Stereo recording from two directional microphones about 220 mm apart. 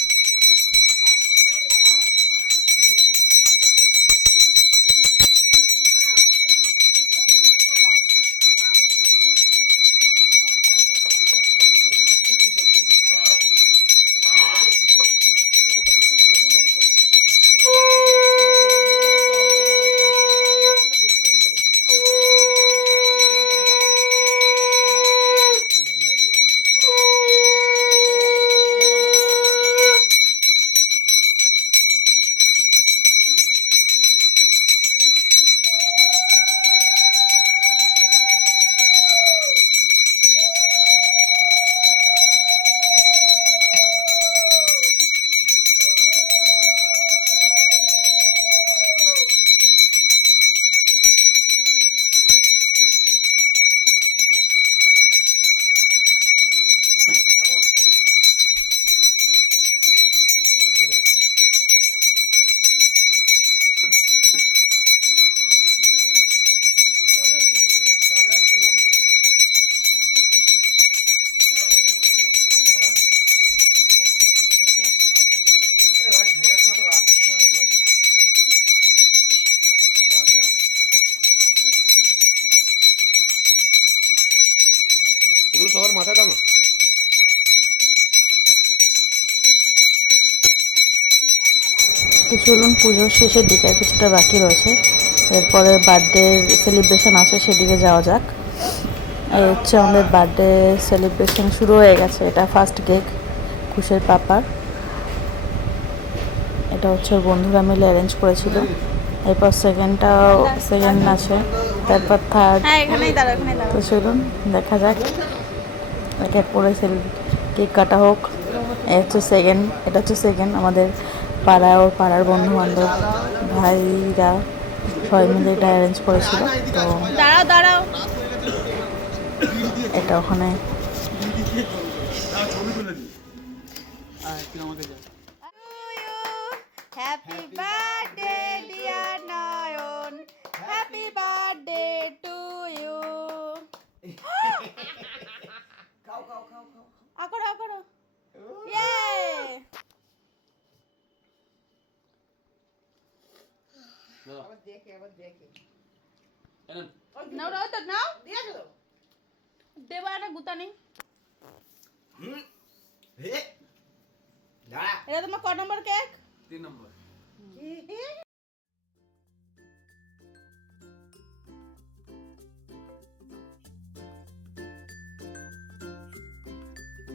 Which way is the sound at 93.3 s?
20° left (ahead or behind).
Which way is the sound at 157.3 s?
5° left (ahead or behind).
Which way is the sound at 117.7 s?
20° left (ahead or behind).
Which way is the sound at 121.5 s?
20° left (ahead or behind).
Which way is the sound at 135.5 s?
Centre (ahead or behind).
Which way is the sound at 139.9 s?
5° right (ahead or behind).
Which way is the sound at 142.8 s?
10° right (ahead or behind).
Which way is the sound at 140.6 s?
10° right (ahead or behind).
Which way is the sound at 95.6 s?
15° left (ahead or behind).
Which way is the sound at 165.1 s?
20° right (ahead or behind).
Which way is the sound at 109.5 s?
25° left (ahead or behind).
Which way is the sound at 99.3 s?
20° left (ahead or behind).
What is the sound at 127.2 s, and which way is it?
Speech, 30° right (ahead or behind).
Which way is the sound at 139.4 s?
15° right (ahead or behind).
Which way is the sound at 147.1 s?
15° right (ahead or behind).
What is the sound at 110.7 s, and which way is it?
A woman's voice, 20° left (ahead or behind).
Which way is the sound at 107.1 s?
15° left (ahead or behind).